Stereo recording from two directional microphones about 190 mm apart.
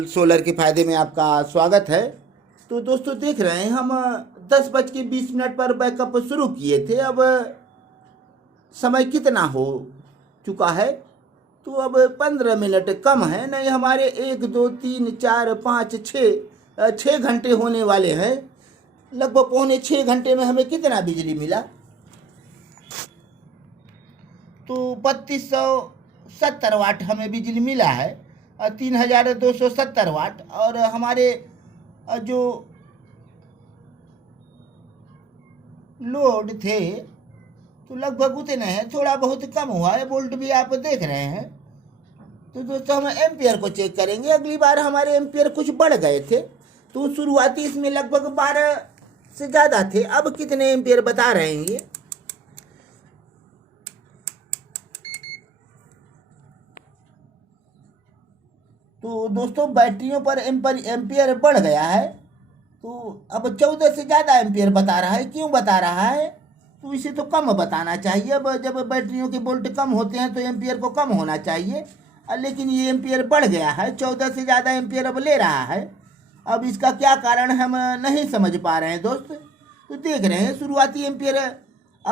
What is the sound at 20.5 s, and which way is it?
A woman's voice, 25° right (ahead or behind).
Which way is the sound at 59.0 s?
30° right (ahead or behind).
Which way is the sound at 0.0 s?
20° right (ahead or behind).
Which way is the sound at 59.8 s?
10° right (ahead or behind).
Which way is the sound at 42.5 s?
20° right (ahead or behind).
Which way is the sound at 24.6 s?
25° right (ahead or behind).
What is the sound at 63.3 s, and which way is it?
Speech, 10° right (ahead or behind).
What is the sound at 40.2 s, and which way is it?
A woman's voice, 20° right (ahead or behind).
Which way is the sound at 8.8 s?
20° right (ahead or behind).